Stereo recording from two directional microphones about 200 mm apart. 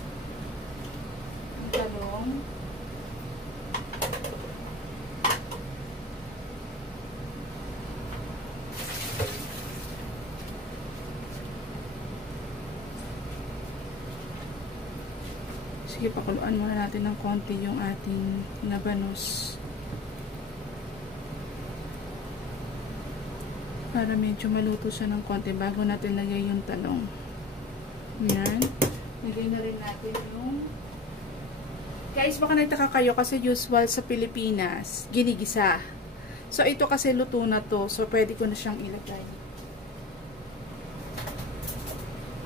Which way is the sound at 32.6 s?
55° left (ahead or behind).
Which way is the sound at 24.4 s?
55° left (ahead or behind).